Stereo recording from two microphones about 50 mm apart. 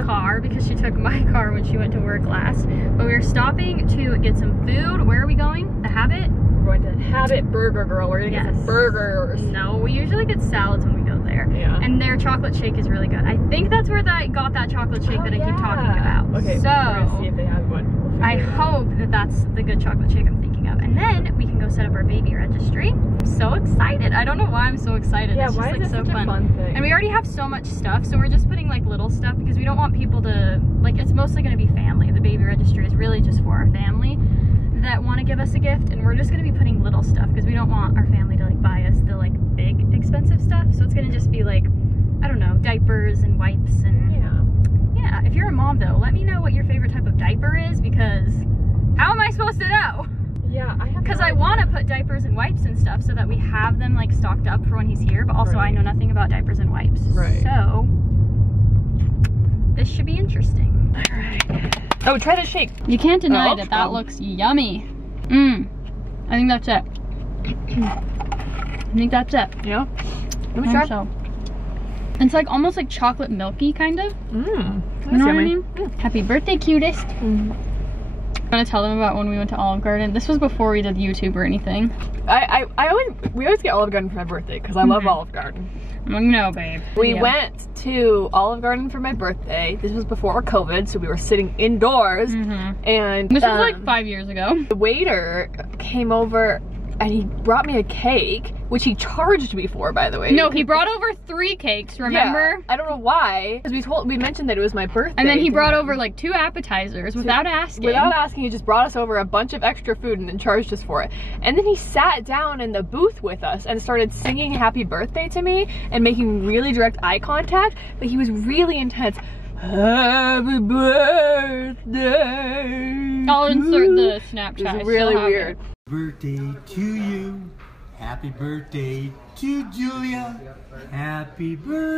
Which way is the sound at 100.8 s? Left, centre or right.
Centre.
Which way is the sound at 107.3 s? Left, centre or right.
Centre.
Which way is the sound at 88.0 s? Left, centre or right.
Left.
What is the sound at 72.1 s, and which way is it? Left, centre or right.
Speech, right.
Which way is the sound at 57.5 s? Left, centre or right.
Right.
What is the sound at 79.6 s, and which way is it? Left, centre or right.
Speech, right.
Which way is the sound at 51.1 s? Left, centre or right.
Right.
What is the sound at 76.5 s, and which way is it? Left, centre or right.
A woman's voice, left.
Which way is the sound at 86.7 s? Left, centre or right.
Left.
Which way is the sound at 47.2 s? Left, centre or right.
Right.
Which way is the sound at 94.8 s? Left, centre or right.
Left.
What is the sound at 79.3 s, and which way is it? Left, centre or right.
Speech, centre.